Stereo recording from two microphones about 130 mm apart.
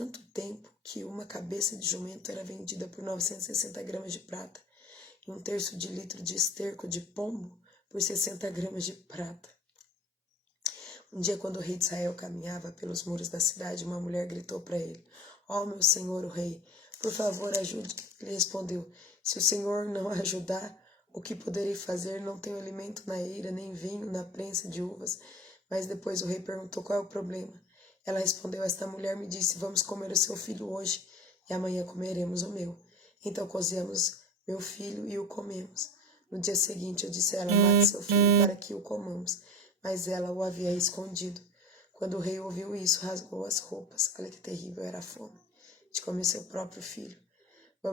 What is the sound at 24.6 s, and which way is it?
Speech, 10° left (ahead or behind).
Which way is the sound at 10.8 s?
5° left (ahead or behind).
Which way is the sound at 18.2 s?
5° left (ahead or behind).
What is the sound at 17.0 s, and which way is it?
Speech, 20° right (ahead or behind).